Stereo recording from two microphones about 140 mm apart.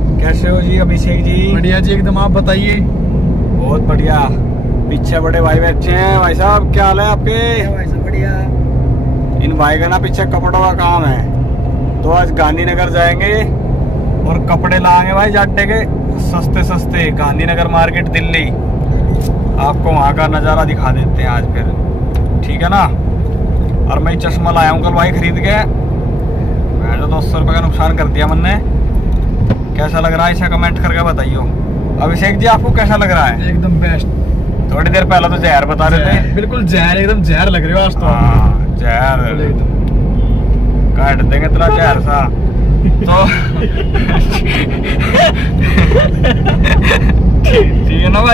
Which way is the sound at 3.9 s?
20° right (ahead or behind).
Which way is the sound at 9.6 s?
30° right (ahead or behind).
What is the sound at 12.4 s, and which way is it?
Speech, 25° right (ahead or behind).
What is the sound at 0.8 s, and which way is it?
Speech, 20° right (ahead or behind).